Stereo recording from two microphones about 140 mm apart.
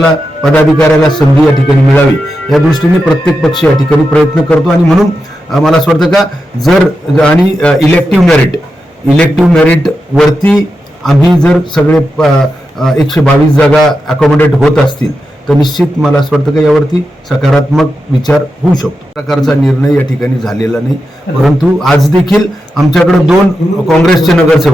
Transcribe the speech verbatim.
पदाधिकाऱ्याला संधी या ठिकाणी मिळावी या दृष्टीने प्रत्येक पक्ष या ठिकाणी प्रयत्न करतो आणि म्हणून मला असं वाटतं का जर आणि इलेक्टिव्ह मेरिट इलेक्टिव्ह मेरिट वरती आम्ही जर सगळे एकशे बावीस जागा अकोमोडेट होत असतील तर निश्चित मला असं वाटतं का यावरती सकारात्मक विचार होऊ शकतो. प्रकारचा निर्णय या ठिकाणी झालेला नाही, परंतु आज देखील आमच्याकडे दोन काँग्रेसचे नगरसेवक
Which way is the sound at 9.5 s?
10° left (ahead or behind).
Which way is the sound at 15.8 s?
Centre (ahead or behind).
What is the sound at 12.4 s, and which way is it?
A man's voice, centre (ahead or behind).